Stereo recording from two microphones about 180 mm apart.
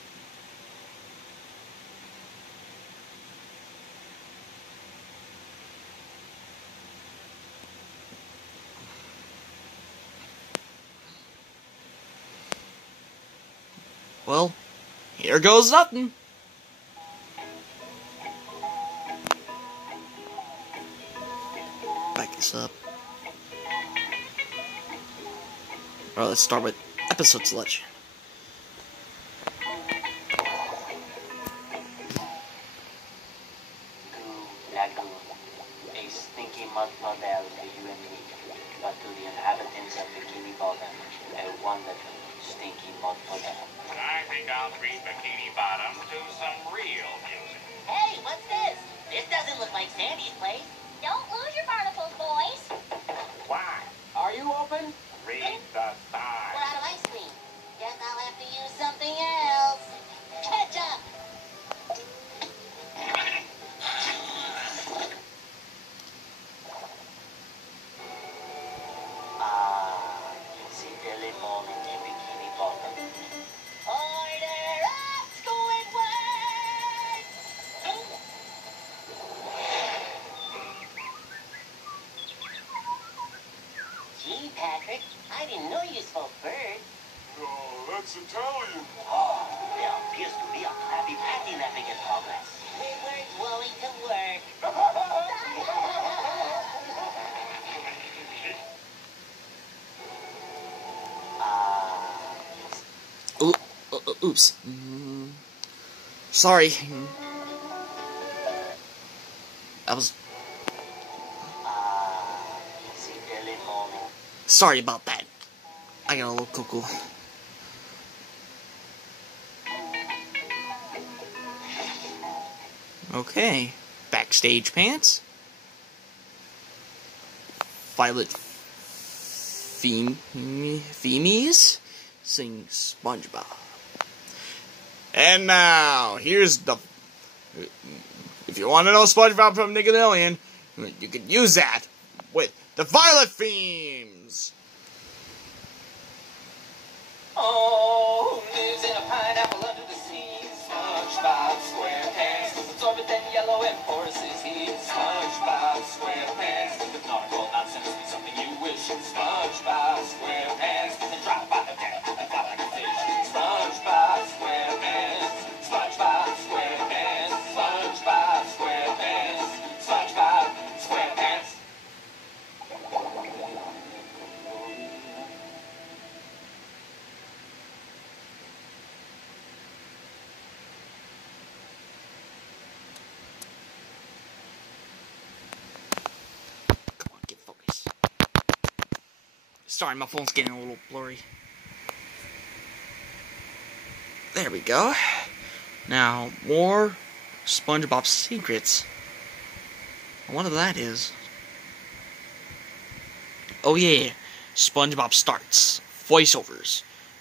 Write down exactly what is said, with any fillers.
Well, here goes nothing. Back this up. Alright, let's start with episode selection. Lagoon, a stinky mud model to you and me, but to the inhabitants of Bikini Bottom, a wonderful stinky mud model. I think I'll treat Bikini Bottom to some real music. Hey, what's this? This doesn't look like Sandy's place. Don't lose your barnacles, boys. Why? Are you open? Read the sign. We're out of ice cream. Guess I'll have to use something else. Ketchup! Ah, it's a early morning in Bikini Bottom. Order up, Squidward! Gee, Patrick, I didn't know you spoke bird. Oh, that's Italian. Oh, there appears to be a Krabby Patty napping in progress. Squidward's going to work. Ah. Ooh, uh, oops. Mm, sorry. That was. Ah, it's a early morning. Sorry about that. I got a little cuckoo. Okay, backstage pants. Violet Femies sing SpongeBob. And now, here's the... If you want to know SpongeBob from Nickelodeon, you can use that with the Violet Themes. Oh, who lives in a pineapple under the sea? SpongeBob SquarePants, who's absorbent and yellow and porous is he? SpongeBob SquarePants, with nautical nonsense be something you wish. SpongeBob SquarePants, and drop out of deck and fly like a fish. SpongeBob SquarePants, SpongeBob SquarePants, SpongeBob SquarePants, SpongeBob SquarePants. Sorry, my phone's getting a little blurry. There we go. Now, more SpongeBob secrets. I wonder what that is. Oh yeah, SpongeBob starts. Voiceovers.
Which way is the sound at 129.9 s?
15° right (ahead or behind).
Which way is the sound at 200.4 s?
5° right (ahead or behind).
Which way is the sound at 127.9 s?
10° right (ahead or behind).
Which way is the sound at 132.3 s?
50° right (ahead or behind).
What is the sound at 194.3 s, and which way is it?
Speech, centre (ahead or behind).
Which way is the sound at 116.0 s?
15° right (ahead or behind).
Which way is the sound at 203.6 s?
5° left (ahead or behind).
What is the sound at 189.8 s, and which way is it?
Speech, 10° right (ahead or behind).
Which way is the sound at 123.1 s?
10° right (ahead or behind).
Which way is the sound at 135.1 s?
10° right (ahead or behind).